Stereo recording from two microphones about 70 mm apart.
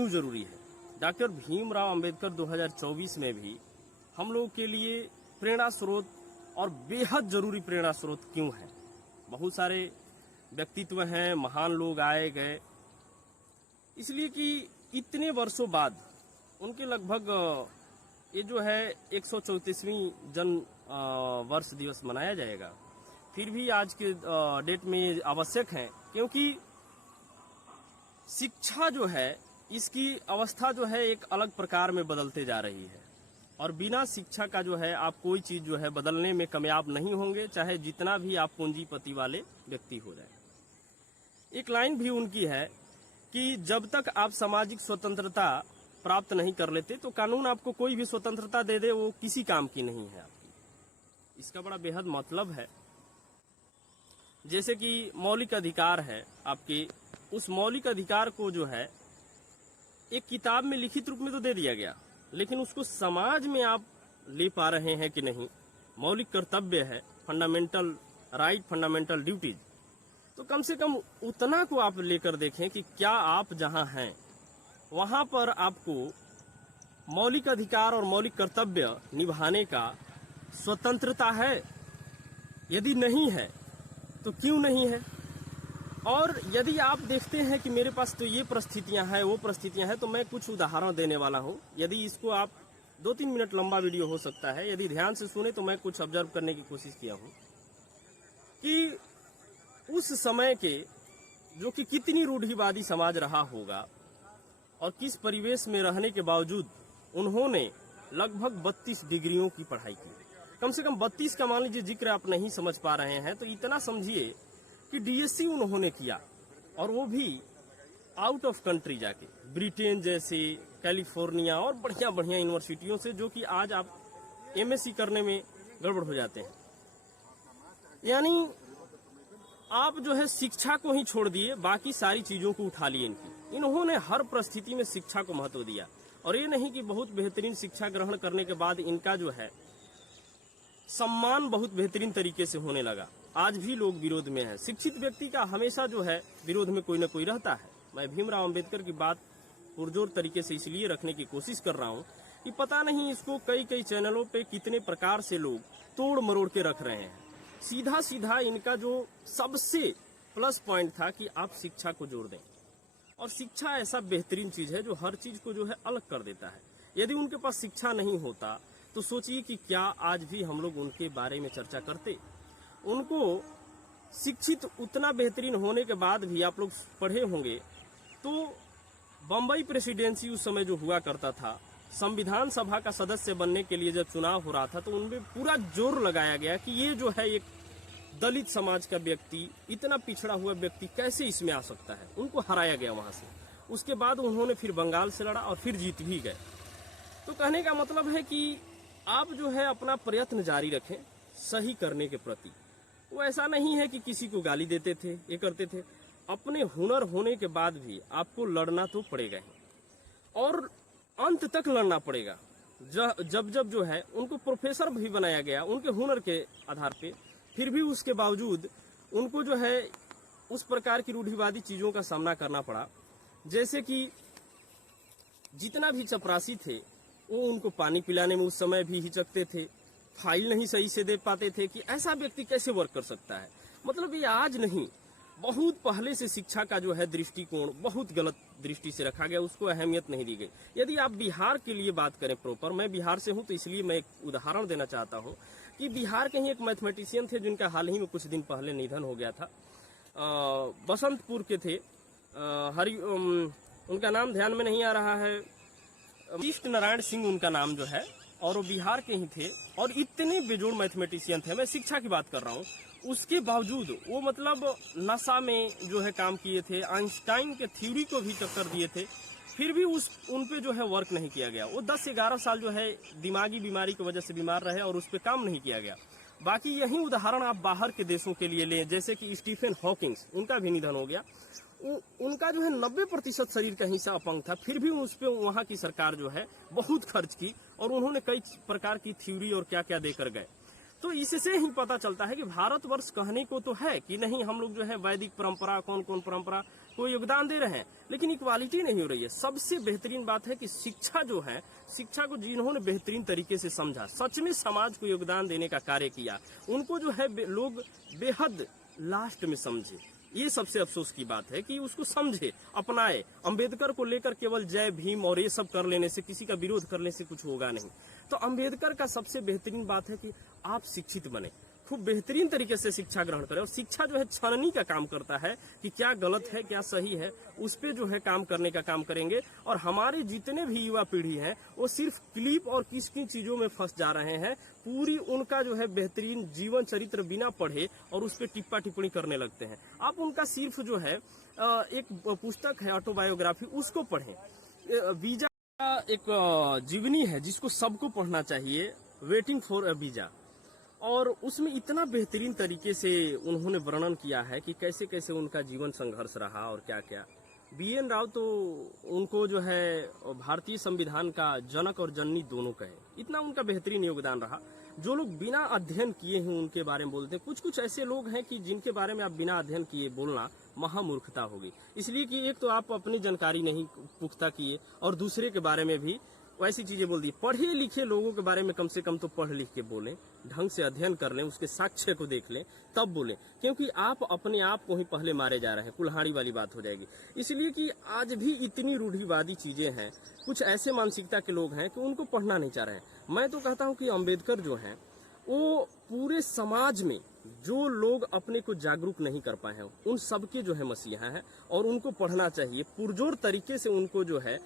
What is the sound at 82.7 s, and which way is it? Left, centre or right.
Speech, right.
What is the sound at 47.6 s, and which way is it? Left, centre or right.
Speech, right.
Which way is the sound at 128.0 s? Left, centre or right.
Right.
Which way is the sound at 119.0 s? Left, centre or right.
Right.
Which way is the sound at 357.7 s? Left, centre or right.
Right.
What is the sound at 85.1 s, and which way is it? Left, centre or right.
Vehicle, right.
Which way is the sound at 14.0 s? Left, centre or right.
Right.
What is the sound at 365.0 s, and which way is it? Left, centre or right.
Speech, right.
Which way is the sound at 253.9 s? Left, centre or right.
Right.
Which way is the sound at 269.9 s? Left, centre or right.
Right.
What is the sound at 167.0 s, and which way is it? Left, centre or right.
Speech, right.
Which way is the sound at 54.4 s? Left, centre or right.
Right.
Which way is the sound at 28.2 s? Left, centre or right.
Right.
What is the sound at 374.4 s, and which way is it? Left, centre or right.
Speech, right.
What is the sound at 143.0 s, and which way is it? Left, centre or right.
Speech, right.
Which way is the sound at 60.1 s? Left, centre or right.
Right.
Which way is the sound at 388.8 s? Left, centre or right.
Right.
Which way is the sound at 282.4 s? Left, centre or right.
Right.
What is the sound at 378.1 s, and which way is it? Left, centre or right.
Speech, right.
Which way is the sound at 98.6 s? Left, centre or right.
Right.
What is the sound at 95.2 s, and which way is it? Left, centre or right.
Speech, right.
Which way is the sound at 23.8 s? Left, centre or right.
Right.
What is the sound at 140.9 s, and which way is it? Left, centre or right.
A man's voice, right.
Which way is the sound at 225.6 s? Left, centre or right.
Right.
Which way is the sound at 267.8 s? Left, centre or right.
Right.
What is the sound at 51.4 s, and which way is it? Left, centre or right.
Speech, right.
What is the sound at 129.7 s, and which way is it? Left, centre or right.
A man's voice, right.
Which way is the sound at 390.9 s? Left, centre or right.
Right.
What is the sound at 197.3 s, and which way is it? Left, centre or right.
Speech, right.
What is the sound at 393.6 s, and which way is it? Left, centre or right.
Speech, right.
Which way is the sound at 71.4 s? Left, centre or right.
Right.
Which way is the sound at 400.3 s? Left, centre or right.
Right.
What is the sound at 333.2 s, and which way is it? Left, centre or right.
A man's voice, right.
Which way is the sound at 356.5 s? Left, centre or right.
Right.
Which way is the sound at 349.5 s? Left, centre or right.
Right.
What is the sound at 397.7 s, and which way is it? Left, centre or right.
Speech, right.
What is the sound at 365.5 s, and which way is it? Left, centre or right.
A man's voice, right.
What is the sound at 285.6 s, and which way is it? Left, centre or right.
Speech, right.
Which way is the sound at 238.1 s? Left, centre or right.
Right.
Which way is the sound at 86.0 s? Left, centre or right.
Right.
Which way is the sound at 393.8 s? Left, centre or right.
Right.